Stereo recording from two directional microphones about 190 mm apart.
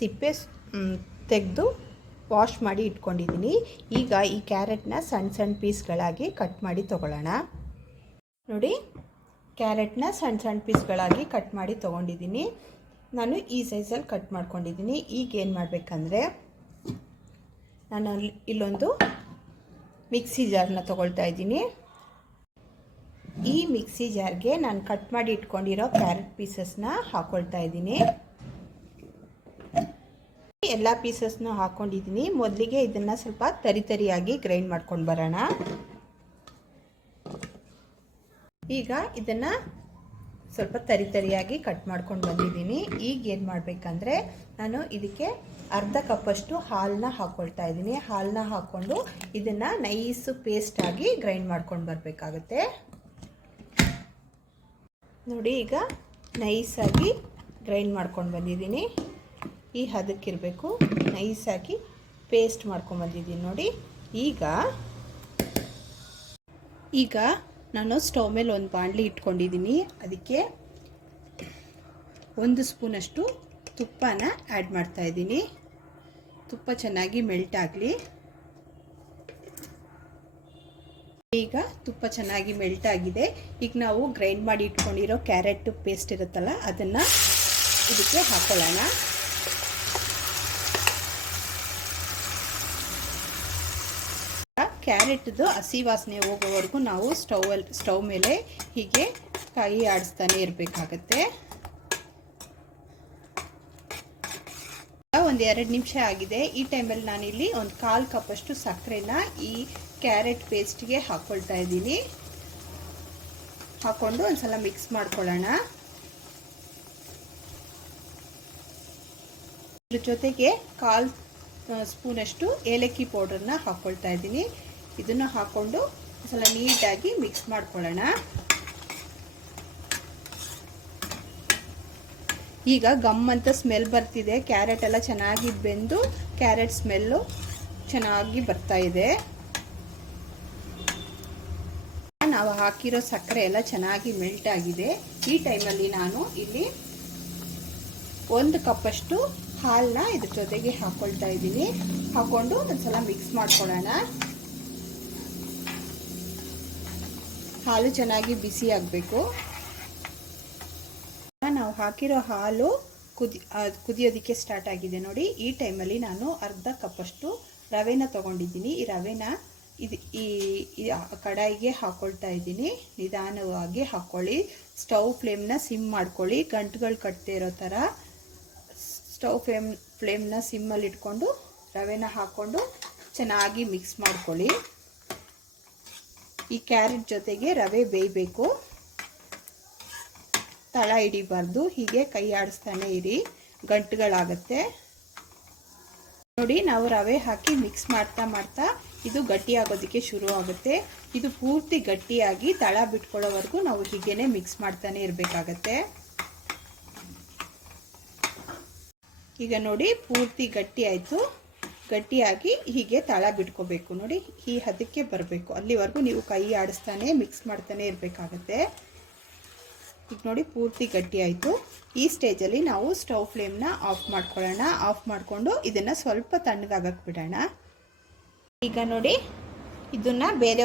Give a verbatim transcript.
ಸಿಪ್ಪೆ ತೆಗೆದು ವಾಶ್ ಮಾಡಿ ಇಟ್ಕೊಂಡಿದ್ದೀನಿ. ಈಗ ಈ ಕ್ಯಾರೆಟ್ನ ಸಣ್ಣ ಸಣ್ಣ ಪೀಸ್ಗಳಾಗಿ ಕಟ್ ಮಾಡಿ ತೊಗೊಳ್ಳೋಣ. ನೋಡಿ, ಕ್ಯಾರೆಟ್ನ ಸಣ್ಣ ಸಣ್ಣ ಪೀಸ್ಗಳಾಗಿ ಕಟ್ ಮಾಡಿ ತೊಗೊಂಡಿದ್ದೀನಿ. ನಾನು ಈ ಸೈಜಲ್ಲಿ ಕಟ್ ಮಾಡ್ಕೊಂಡಿದ್ದೀನಿ. ಈಗ ಏನು ಮಾಡಬೇಕಂದ್ರೆ, ನಾನು ಇಲ್ಲೊಂದು ಮಿಕ್ಸಿ ಜಾರ್ನ ತೊಗೊಳ್ತಾ ಇದ್ದೀನಿ. ಈ ಮಿಕ್ಸಿ ಜಾರ್ಗೆ ನಾನು ಕಟ್ ಮಾಡಿ ಇಟ್ಕೊಂಡಿರೋ ಕ್ಯಾರೆಟ್ ಪೀಸಸ್ನ ಹಾಕ್ಕೊಳ್ತಾ ಇದ್ದೀನಿ. ಎಲ್ಲ ಪೀಸಸ್ನ ಹಾಕ್ಕೊಂಡಿದ್ದೀನಿ. ಮೊದಲಿಗೆ ಇದನ್ನು ಸ್ವಲ್ಪ ತರಿ ತರಿಯಾಗಿ ಗ್ರೈಂಡ್ ಮಾಡ್ಕೊಂಡು ಬರೋಣ. ಈಗ ಇದನ್ನು ಸ್ವಲ್ಪ ತರಿ ತರಿಯಾಗಿ ಕಟ್ ಮಾಡ್ಕೊಂಡು ಬಂದಿದ್ದೀನಿ. ಈಗ ಏನು ಮಾಡಬೇಕಂದ್ರೆ, ನಾನು ಇದಕ್ಕೆ ಅರ್ಧ ಕಪ್ಪಷ್ಟು ಹಾಲನ್ನ ಹಾಕ್ಕೊಳ್ತಾ ಇದ್ದೀನಿ. ಹಾಲನ್ನ ಹಾಕ್ಕೊಂಡು ಇದನ್ನು ನೈಸು ಪೇಸ್ಟಾಗಿ ಗ್ರೈಂಡ್ ಮಾಡ್ಕೊಂಡು ಬರಬೇಕಾಗುತ್ತೆ. ನೋಡಿ, ಈಗ ನೈಸಾಗಿ ಗ್ರೈಂಡ್ ಮಾಡ್ಕೊಂಡು ಬಂದಿದ್ದೀನಿ. ಈ ಹದಕ್ಕಿರಬೇಕು. ನೈಸಾಗಿ ಪೇಸ್ಟ್ ಮಾಡ್ಕೊಂಡು ಬಂದಿದ್ದೀನಿ ನೋಡಿ. ಈಗ ಈಗ ನಾನು ಸ್ಟವ್ ಮೇಲೆ ಒಂದು ಬಾಣಲಿ ಇಟ್ಕೊಂಡಿದ್ದೀನಿ. ಅದಕ್ಕೆ ಒಂದು ಸ್ಪೂನಷ್ಟು ತುಪ್ಪನ ಆ್ಯಡ್ ಮಾಡ್ತಾಯಿದ್ದೀನಿ. ತುಪ್ಪ ಚೆನ್ನಾಗಿ ಮೆಲ್ಟ್ ಆಗಲಿ. ಈಗ ತುಪ್ಪ ಚೆನ್ನಾಗಿ ಮೆಲ್ಟ್ ಆಗಿದೆ. ಈಗ ನಾವು ಗ್ರೈಂಡ್ ಮಾಡಿ ಇಟ್ಕೊಂಡಿರೋ ಕ್ಯಾರೆಟ್ ಪೇಸ್ಟ್ ಇರುತ್ತಲ್ಲ, ಅದನ್ನು ಇದಕ್ಕೆ ಹಾಕೊಳ್ಳೋಣ. ಕ್ಯಾರೆಟ್ದು ಹಸಿ ವಾಸನೆ ಹೋಗೋವರೆಗೂ ನಾವು ಸ್ಟೌವಲ್ಲಿ ಸ್ಟವ್ ಮೇಲೆ ಹೀಗೆ ಕೈ ಆಡಿಸ್ತಾನೆ ಇರಬೇಕಾಗತ್ತೆ. ಒಂದು ಎರಡು ನಿಮಿಷ ಆಗಿದೆ. ಈ ಟೈಮಲ್ಲಿ ನಾನಿಲ್ಲಿ ಒಂದು ಕಾಲು ಕಪ್ಪಷ್ಟು ಸಕ್ಕರೆನ ಈ ಕ್ಯಾರೆಟ್ ಪೇಸ್ಟ್ಗೆ ಹಾಕ್ಕೊಳ್ತಾ ಇದ್ದೀನಿ. ಹಾಕ್ಕೊಂಡು ಒಂದ್ಸಲ ಮಿಕ್ಸ್ ಮಾಡ್ಕೊಳ್ಳೋಣ. ಇದ್ರ ಜೊತೆಗೆ ಕಾಲು ಸ್ಪೂನಷ್ಟು ಏಲಕ್ಕಿ ಪೌಡರ್ನ ಹಾಕ್ಕೊಳ್ತಾ ಇದ್ದೀನಿ. ಇದನ್ನು ಹಾಕ್ಕೊಂಡು ಒಂದ್ಸಲ ನೀಟಾಗಿ ಮಿಕ್ಸ್ ಮಾಡ್ಕೊಳ್ಳೋಣ. ಈಗ ಗಮ್ ಅಂತ ಸ್ಮೆಲ್ ಬರ್ತಿದೆ. ಕ್ಯಾರೆಟ್ ಎಲ್ಲ ಚೆನ್ನಾಗಿ ಬೆಂದು ಕ್ಯಾರೆಟ್ ಸ್ಮೆಲ್ಲು ಚೆನ್ನಾಗಿ ಬರ್ತಾ ಇದೆ. ನಾವು ಹಾಕಿರೋ ಸಕ್ಕರೆ ಎಲ್ಲ ಚೆನ್ನಾಗಿ ಮೆಲ್ಟ್ ಆಗಿದೆ. ಈ ಟೈಮಲ್ಲಿ ನಾನು ಇಲ್ಲಿ ಒಂದು ಕಪ್ಪಷ್ಟು ಹಾಲನ್ನ ಇದ್ರ ಜೊತೆಗೆ ಹಾಕ್ಕೊಳ್ತಾ ಇದ್ದೀನಿ. ಹಾಕ್ಕೊಂಡು ಒಂದ್ಸಲ ಮಿಕ್ಸ್ ಮಾಡ್ಕೊಳ್ಳೋಣ. ಹಾಲು ಚೆನ್ನಾಗಿ ಬಿಸಿ ಆಗಬೇಕು. ನಾವು ಹಾಕಿರೋ ಹಾಲು ಕುದಿ ಕುದಿಯೋದಕ್ಕೆ ಸ್ಟಾರ್ಟ್ ಆಗಿದೆ ನೋಡಿ. ಈ ಟೈಮಲ್ಲಿ ನಾನು ಅರ್ಧ ಕಪ್ಪಷ್ಟು ರವೆನ ತೊಗೊಂಡಿದ್ದೀನಿ. ಈ ರವೆನ ಇದು ಈ ಕಡಾಯಿಗೆ ಹಾಕ್ಕೊಳ್ತಾ ಇದ್ದೀನಿ. ನಿಧಾನವಾಗಿ ಹಾಕ್ಕೊಳ್ಳಿ. ಸ್ಟವ್ ಫ್ಲೇಮ್ನ ಸಿಮ್ ಮಾಡ್ಕೊಳ್ಳಿ. ಗಂಟುಗಳು ಕಟ್ಟದೇ ಇರೋ ಥರ ಸ್ಟವ್ ಫ್ಲೇಮ್ ಫ್ಲೇಮ್ನ ಸಿಮ್ಮಲ್ಲಿ ಇಟ್ಕೊಂಡು ರವೆನ ಹಾಕ್ಕೊಂಡು ಚೆನ್ನಾಗಿ ಮಿಕ್ಸ್ ಮಾಡ್ಕೊಳ್ಳಿ. ಈ ಕ್ಯಾರೆಟ್ ಜೊತೆಗೆ ರವೆ ಬೇಯಬೇಕು. ತಳ ಹಿಡಿಬಾರ್ದು. ಹೀಗೆ ಕೈ ಆಡಿಸ್ತಾನೆ ಇರಿ, ಗಂಟುಗಳಾಗತ್ತೆ ನೋಡಿ. ನಾವು ರವೆ ಹಾಕಿ ಮಿಕ್ಸ್ ಮಾಡ್ತಾ ಮಾಡ್ತಾ ಇದು ಗಟ್ಟಿ ಆಗೋದಕ್ಕೆ ಶುರು ಆಗುತ್ತೆ. ಇದು ಪೂರ್ತಿ ಗಟ್ಟಿಯಾಗಿ ತಳ ಬಿಟ್ಕೊಳ್ಳೋವರೆಗೂ ನಾವು ಹೀಗೇನೆ ಮಿಕ್ಸ್ ಮಾಡ್ತಾನೆ ಇರಬೇಕಾಗತ್ತೆ. ಈಗ ನೋಡಿ, ಪೂರ್ತಿ ಗಟ್ಟಿ ಆಯಿತು. ಗಟ್ಟಿಯಾಗಿ ಹೀಗೆ ತಳ ಬಿಟ್ಕೋಬೇಕು ನೋಡಿ. ಈ ಹದಕ್ಕೆ ಬರಬೇಕು. ಅಲ್ಲಿವರೆಗೂ ನೀವು ಕೈ ಆಡಿಸ್ತಾನೆ ಮಿಕ್ಸ್ ಮಾಡ್ತಾನೆ ಇರಬೇಕಾಗತ್ತೆ. ಈಗ ನೋಡಿ, ಪೂರ್ತಿ ಗಟ್ಟಿ ಆಯಿತು. ಈ ಸ್ಟೇಜಲ್ಲಿ ನಾವು ಸ್ಟವ್ ಫ್ಲೇಮ್ನ ಆಫ್ ಮಾಡ್ಕೊಳ್ಳೋಣ. ಆಫ್ ಮಾಡಿಕೊಂಡು ಇದನ್ನು ಸ್ವಲ್ಪ ತಣ್ಣಗಾಗಕ್ಕೆ ಬಿಡೋಣ. ಈಗ ನೋಡಿ, ಇದನ್ನು ಬೇರೆ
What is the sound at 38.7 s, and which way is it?
A woman's voice, centre (ahead or behind).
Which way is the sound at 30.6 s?
Centre (ahead or behind).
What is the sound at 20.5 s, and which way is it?
A woman's voice, 5° left (ahead or behind).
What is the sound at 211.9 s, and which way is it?
Speech, 55° right (ahead or behind).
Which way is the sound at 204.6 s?
45° right (ahead or behind).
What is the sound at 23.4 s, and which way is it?
A woman's voice, 10° left (ahead or behind).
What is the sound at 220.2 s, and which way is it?
Speech, 55° right (ahead or behind).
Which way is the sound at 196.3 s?
45° right (ahead or behind).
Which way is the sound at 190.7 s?
45° right (ahead or behind).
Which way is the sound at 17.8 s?
10° left (ahead or behind).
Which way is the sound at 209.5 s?
45° right (ahead or behind).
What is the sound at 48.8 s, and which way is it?
Speech, centre (ahead or behind).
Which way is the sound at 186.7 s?
55° right (ahead or behind).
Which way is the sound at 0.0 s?
Centre (ahead or behind).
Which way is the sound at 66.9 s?
40° right (ahead or behind).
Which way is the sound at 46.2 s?
10° left (ahead or behind).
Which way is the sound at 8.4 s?
Centre (ahead or behind).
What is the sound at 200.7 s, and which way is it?
A woman's voice, 55° right (ahead or behind).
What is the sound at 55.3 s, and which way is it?
Speech, centre (ahead or behind).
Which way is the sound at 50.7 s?
Centre (ahead or behind).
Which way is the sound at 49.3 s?
10° left (ahead or behind).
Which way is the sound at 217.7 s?
60° right (ahead or behind).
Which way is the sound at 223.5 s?
55° right (ahead or behind).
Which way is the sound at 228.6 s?
Centre (ahead or behind).